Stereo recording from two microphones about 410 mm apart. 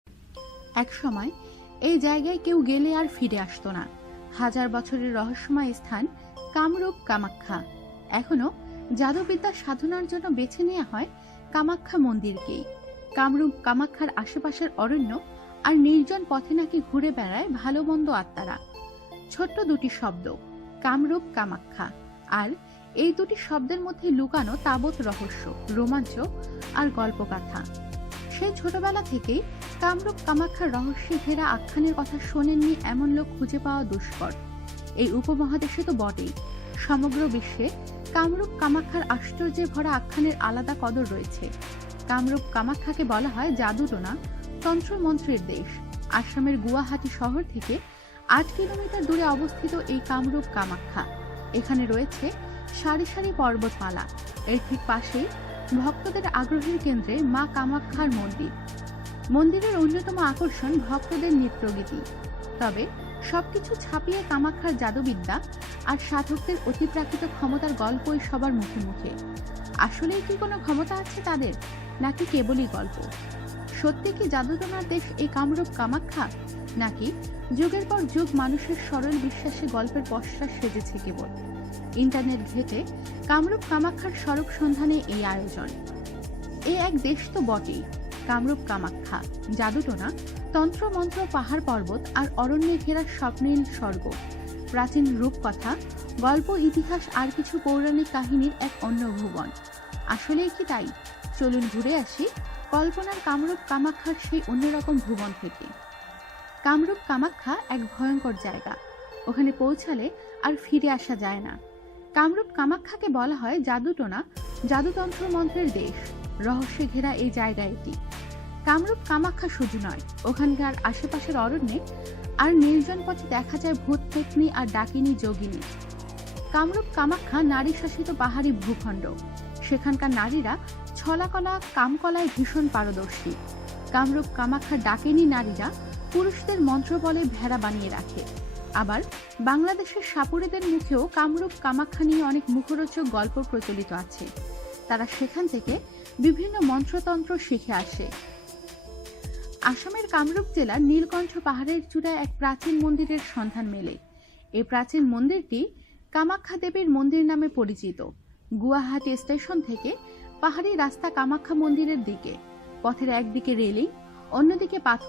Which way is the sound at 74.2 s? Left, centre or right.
Centre.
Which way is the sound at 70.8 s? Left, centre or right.
Centre.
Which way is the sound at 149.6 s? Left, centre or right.
Centre.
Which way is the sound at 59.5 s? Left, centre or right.
Centre.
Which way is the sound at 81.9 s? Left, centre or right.
Centre.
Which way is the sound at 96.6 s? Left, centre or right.
Centre.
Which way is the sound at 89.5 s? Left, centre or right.
Centre.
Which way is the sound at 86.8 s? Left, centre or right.
Centre.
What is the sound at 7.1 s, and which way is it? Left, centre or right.
A woman's voice, centre.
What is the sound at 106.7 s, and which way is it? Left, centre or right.
A woman's voice, centre.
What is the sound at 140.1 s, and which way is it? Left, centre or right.
A woman's voice, centre.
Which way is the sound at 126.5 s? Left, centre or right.
Centre.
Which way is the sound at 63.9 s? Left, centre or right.
Centre.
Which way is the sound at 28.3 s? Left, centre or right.
Centre.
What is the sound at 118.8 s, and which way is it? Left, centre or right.
A woman's voice, centre.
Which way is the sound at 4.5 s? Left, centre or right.
Centre.